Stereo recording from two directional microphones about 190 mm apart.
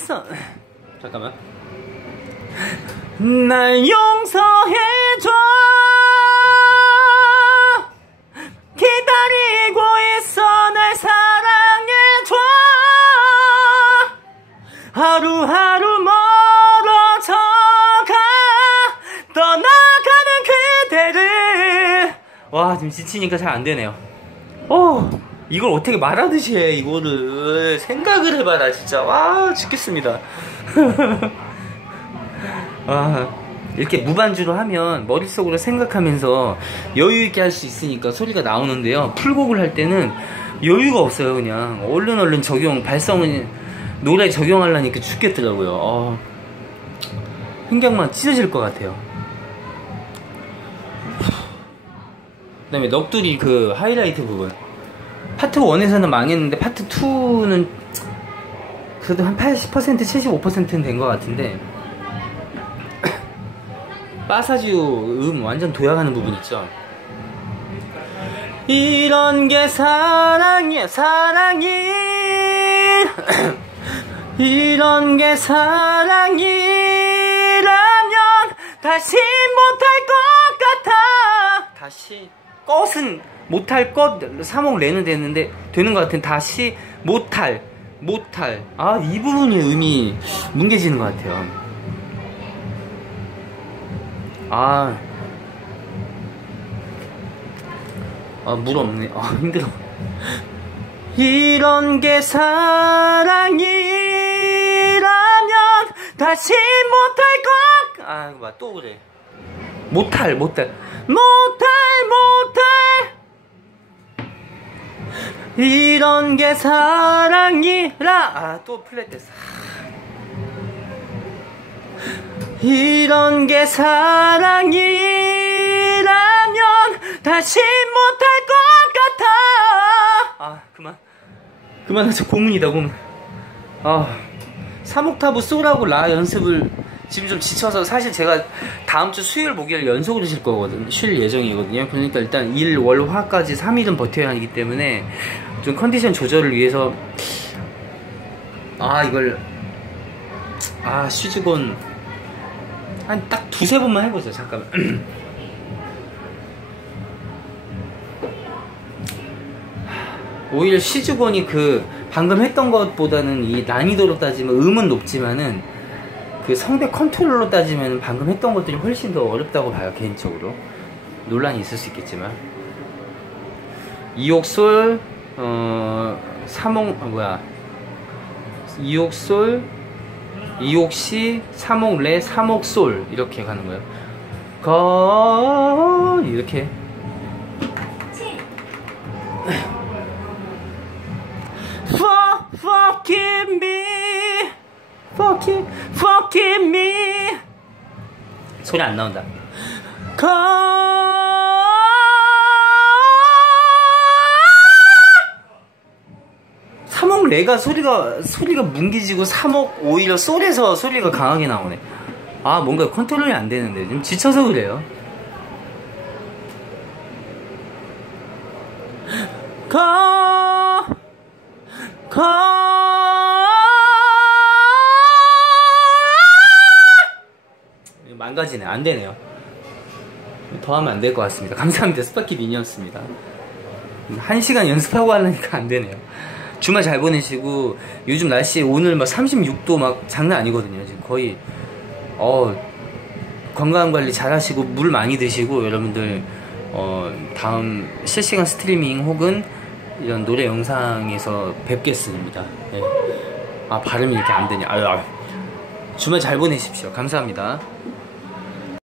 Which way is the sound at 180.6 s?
Centre (ahead or behind).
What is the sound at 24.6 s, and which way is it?
Speech, 15° right (ahead or behind).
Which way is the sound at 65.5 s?
15° right (ahead or behind).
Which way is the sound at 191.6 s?
30° right (ahead or behind).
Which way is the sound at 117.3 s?
10° right (ahead or behind).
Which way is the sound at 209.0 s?
20° right (ahead or behind).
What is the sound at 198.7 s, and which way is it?
Speech, centre (ahead or behind).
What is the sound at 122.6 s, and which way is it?
A man's voice, 20° right (ahead or behind).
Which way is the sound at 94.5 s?
15° right (ahead or behind).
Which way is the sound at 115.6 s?
15° right (ahead or behind).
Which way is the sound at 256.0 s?
20° right (ahead or behind).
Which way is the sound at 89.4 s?
20° right (ahead or behind).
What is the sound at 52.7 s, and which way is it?
Speech, 30° right (ahead or behind).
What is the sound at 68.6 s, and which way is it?
Music, 30° right (ahead or behind).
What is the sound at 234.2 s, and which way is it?
Speech, 10° right (ahead or behind).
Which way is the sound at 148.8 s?
25° right (ahead or behind).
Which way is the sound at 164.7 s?
15° left (ahead or behind).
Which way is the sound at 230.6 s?
30° right (ahead or behind).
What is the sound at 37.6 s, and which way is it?
Speech, 35° right (ahead or behind).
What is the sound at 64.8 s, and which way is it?
Music, 25° right (ahead or behind).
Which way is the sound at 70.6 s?
20° right (ahead or behind).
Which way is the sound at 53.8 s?
25° right (ahead or behind).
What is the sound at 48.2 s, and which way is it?
Speech, 15° right (ahead or behind).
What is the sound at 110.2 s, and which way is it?
Speech, 10° right (ahead or behind).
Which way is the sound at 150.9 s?
30° right (ahead or behind).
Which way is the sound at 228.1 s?
20° right (ahead or behind).